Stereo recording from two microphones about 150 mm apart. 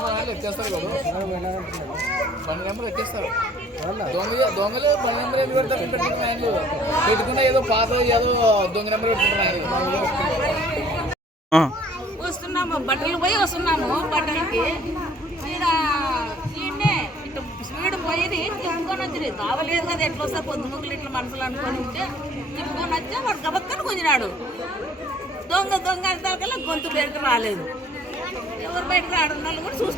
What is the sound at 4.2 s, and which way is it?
Speech, 35° right (ahead or behind).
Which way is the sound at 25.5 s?
10° left (ahead or behind).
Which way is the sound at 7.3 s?
35° right (ahead or behind).